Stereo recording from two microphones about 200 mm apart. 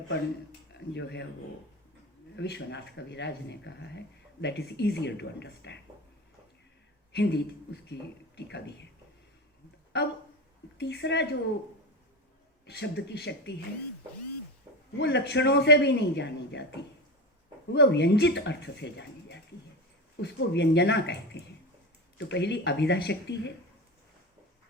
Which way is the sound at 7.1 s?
55° left (ahead or behind).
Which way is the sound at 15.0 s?
60° left (ahead or behind).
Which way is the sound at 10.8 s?
60° left (ahead or behind).